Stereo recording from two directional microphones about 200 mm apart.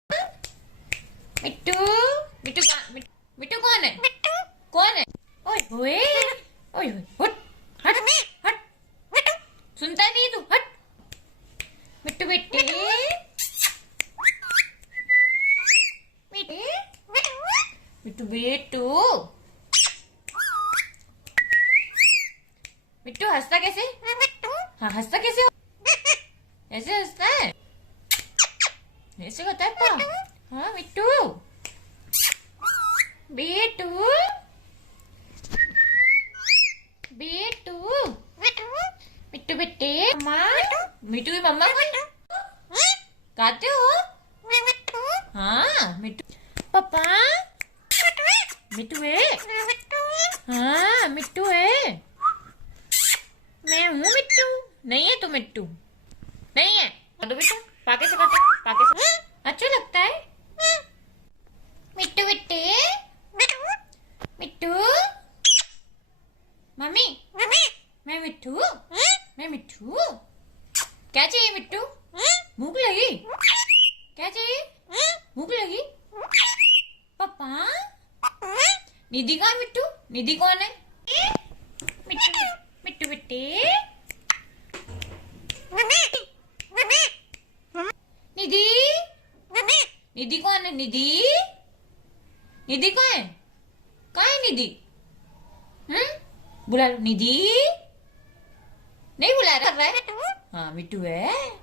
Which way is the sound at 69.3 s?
50° left (ahead or behind).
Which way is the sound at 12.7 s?
50° left (ahead or behind).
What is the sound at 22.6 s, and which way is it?
Speech, 50° left (ahead or behind).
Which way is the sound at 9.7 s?
55° left (ahead or behind).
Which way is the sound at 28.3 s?
20° left (ahead or behind).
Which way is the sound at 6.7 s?
55° left (ahead or behind).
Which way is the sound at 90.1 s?
50° left (ahead or behind).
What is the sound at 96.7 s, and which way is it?
A woman's voice, 50° left (ahead or behind).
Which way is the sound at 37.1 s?
40° left (ahead or behind).